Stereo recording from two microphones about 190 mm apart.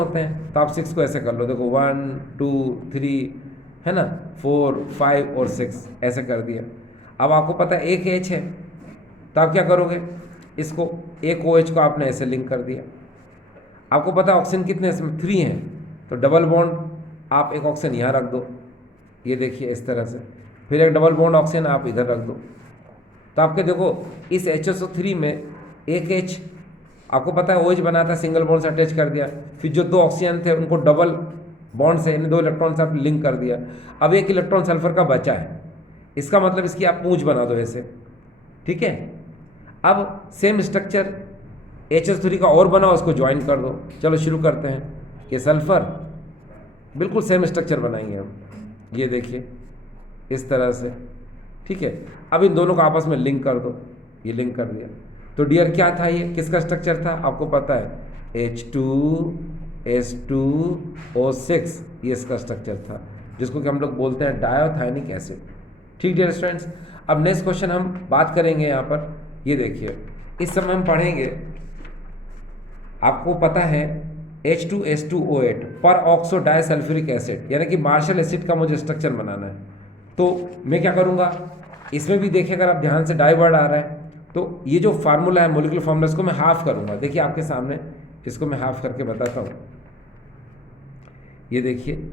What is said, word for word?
होते हैं, तो आप सिक्स को ऐसे कर लो, देखो वन टू थ्री है ना, फोर फाइव और सिक्स ऐसे कर दिया। अब आपको पता है एक एच है, तो आप क्या करोगे, इसको एक ओ एच को आपने ऐसे लिंक कर दिया। आपको पता है ऑक्सीजन कितने इसमें थ्री हैं, तो डबल बॉन्ड आप एक ऑक्सीजन यहाँ रख दो, ये देखिए इस तरह से, फिर एक डबल बॉन्ड ऑक्सीजन आप इधर रख दो। तो आपके देखो इस एच एस ओ थ्री में एक एच, आपको पता है ओ एच बना था, सिंगल बॉन्ड से अटैच कर दिया, फिर जो दो ऑक्सीजन थे उनको डबल बॉन्ड से इन दो इलेक्ट्रॉन से आप लिंक कर दिया। अब एक इलेक्ट्रॉन सल्फर का बचा है, इसका मतलब इसकी आप पूंछ बना दो ऐसे, ठीक है। अब same structure H S three का और बनाओ, उसको ज्वाइन कर दो। चलो शुरू करते हैं कि सल्फर बिल्कुल सेम स्ट्रक्चर बनाएंगे हम, ये देखिए इस तरह से, ठीक है। अब इन दोनों को आपस में लिंक कर दो, ये लिंक कर दिया। तो डियर क्या था, ये किसका स्ट्रक्चर था, आपको पता है H two S two O six, ये इसका स्ट्रक्चर था, जिसको कि हम लोग बोलते हैं डायोथायनिक एसिड, ठीक डियर स्टूडेंट्स। अब नेक्स्ट क्वेश्चन हम बात करेंगे यहाँ पर, ये देखिए इस समय हम पढ़ेंगे, आपको पता है H two S two O eight पर ऑक्सो डाइसल्फ्यूरिक एसिड, यानी कि मार्शल एसिड का मुझे स्ट्रक्चर बनाना है। तो मैं क्या करूँगा, इसमें भी देखिए अगर आप ध्यान से डाई वर्ड आ रहा है, तो ये जो फार्मूला है मोलिकुलर फार्मूला, इसको मैं हाफ करूँगा। देखिए आपके सामने इसको मैं हाफ करके बताता हूँ, ये देखिए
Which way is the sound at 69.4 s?
30° left (ahead or behind).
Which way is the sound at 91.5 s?
35° left (ahead or behind).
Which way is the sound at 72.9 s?
35° left (ahead or behind).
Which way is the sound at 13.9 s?
30° left (ahead or behind).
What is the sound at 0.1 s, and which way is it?
A man's voice, 35° left (ahead or behind).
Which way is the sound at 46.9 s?
30° left (ahead or behind).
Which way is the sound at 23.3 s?
30° left (ahead or behind).